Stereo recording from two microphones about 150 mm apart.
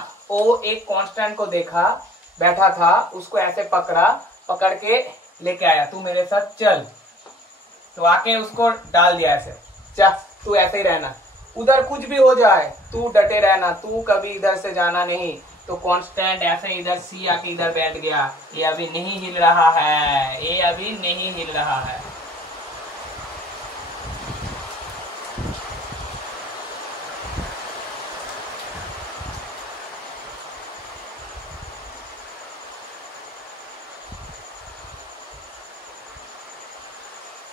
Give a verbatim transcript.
वो एक कांस्टेंट को देखा, बैठा था, उसको ऐसे पकड़ा, पकड़ के लेके आया, तू मेरे साथ चल। तो आके उसको डाल दिया ऐसे, चल तू ऐसे ही रहना, उधर कुछ भी हो जाए तू डटे रहना, तू कभी इधर से जाना नहीं। तो कांस्टेंट ऐसे इधर सी आके इधर बैठ गया, ये अभी नहीं हिल रहा है, ये अभी नहीं हिल रहा है।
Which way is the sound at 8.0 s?
25° left (ahead or behind).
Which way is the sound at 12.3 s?
20° left (ahead or behind).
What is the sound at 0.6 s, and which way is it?
Speech, 20° left (ahead or behind).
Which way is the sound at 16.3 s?
10° left (ahead or behind).